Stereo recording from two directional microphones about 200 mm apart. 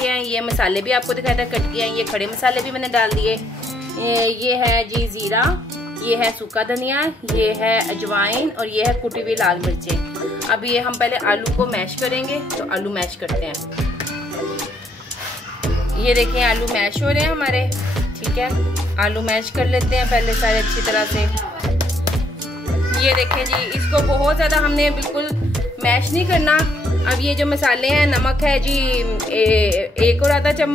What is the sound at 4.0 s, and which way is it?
A child's voice, 15° right (ahead or behind).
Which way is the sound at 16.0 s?
Centre (ahead or behind).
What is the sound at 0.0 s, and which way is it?
Speech, 5° left (ahead or behind).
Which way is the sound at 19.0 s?
Centre (ahead or behind).